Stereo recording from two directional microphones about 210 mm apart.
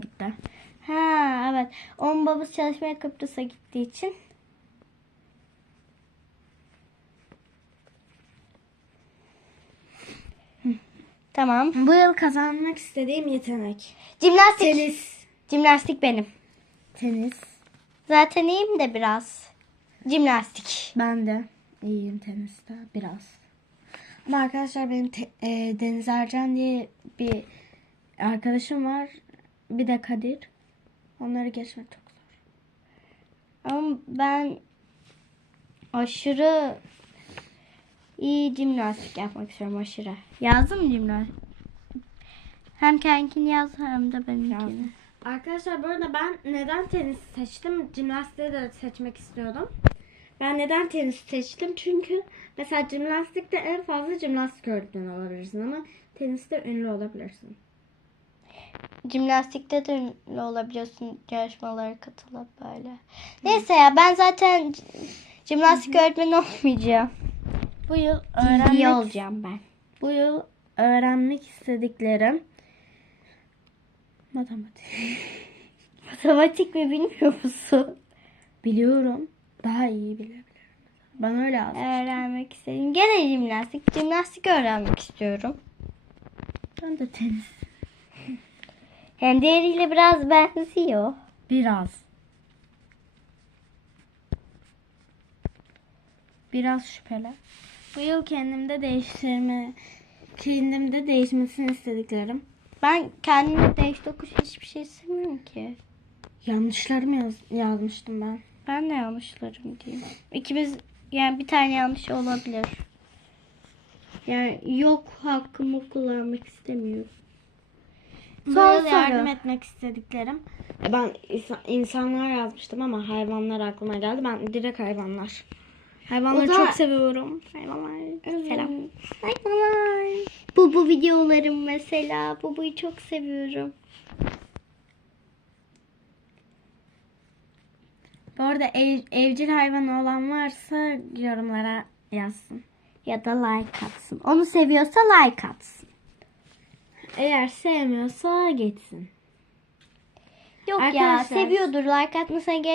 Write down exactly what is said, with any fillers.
gitti. Ha evet. Onun babası çalışmaya Kıbrıs'a gittiği için. Tamam. Bu yıl kazanmak istediğim yetenek. Jimnastik. Tenis. Jimnastik benim. Tenis. Zaten iyiyim de biraz. Jimnastik. Ben de iyiyim teniste biraz. Ama arkadaşlar benim te, e, Deniz Ercan diye bir arkadaşım var. Bir de Kadir. Onları geçmek çok zor. Ama ben aşırı iyi jimnastik yapmak istiyorum, aşırı. Yazdın mı jimnastik? Hem kendini yaz hem de benimkini. Arkadaşlar bu arada ben neden tenis seçtim? Jimnastiği de seçmek istiyordum. Ben neden tenis seçtim? Çünkü mesela jimnastikte en fazla jimnastik öğretmeni olabilirsin ama teniste ünlü olabilirsin. Jimnastikte de ünlü olabiliyorsun, yarışmalara katılıp böyle. Hı. Neyse ya, ben zaten jimnastik öğretmeni olmayacağım. Bu yıl öğrenmek olacağım ben. Bu yıl öğrenmek istediklerim matematik. Matematik mi bilmiyor musun? Biliyorum. Daha iyi bilebilirim. Bana öyle yazmıştım. Öğrenmek istediğim gene jimnastik. Jimnastik öğrenmek istiyorum. Ben de tenis. Hem diğeriyle biraz benziyor. Biraz. Biraz şüpheli. Bu yıl kendimde değiştirme, kendimde değişmesini istediklerim. Ben kendimde değiş tokuş hiçbir şey istemiyorum ki. Yanlışlarımı yaz, yazmıştım ben. Ben de yanlışlarım diyeyim. İkimiz yani bir tane yanlış olabilir. Yani yok, hakkımı kullanmak istemiyorum. Sonra yardım etmek istediklerim. Ben insanlar yazmıştım ama hayvanlar aklıma geldi. Ben direkt hayvanlar. Hayvanları da... çok seviyorum. Hayvanlar. Evet. Selam. Hayvanlar. Bu bu videolarım mesela. Bubu'yu çok seviyorum. Bu arada ev, evcil hayvanı olan varsa yorumlara yazsın. Ya da like atsın. Onu seviyorsa like atsın. Eğer sevmiyorsa geçsin. Yok arkadaşlar, ya seviyordur, like atmasına gerek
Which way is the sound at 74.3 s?
50° right (ahead or behind).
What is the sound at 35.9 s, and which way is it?
Speech, 5° right (ahead or behind).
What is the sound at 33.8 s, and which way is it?
Speech, 5° right (ahead or behind).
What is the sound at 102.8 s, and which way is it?
Speech, centre (ahead or behind).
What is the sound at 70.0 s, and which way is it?
Speech, 50° right (ahead or behind).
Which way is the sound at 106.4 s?
45° right (ahead or behind).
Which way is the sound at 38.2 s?
Centre (ahead or behind).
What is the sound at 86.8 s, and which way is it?
Speech, 55° right (ahead or behind).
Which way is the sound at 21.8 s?
50° right (ahead or behind).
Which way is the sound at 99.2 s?
35° right (ahead or behind).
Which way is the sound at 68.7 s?
Centre (ahead or behind).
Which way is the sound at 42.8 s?
10° right (ahead or behind).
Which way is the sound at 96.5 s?
60° right (ahead or behind).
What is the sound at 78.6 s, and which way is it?
Speech, 50° right (ahead or behind).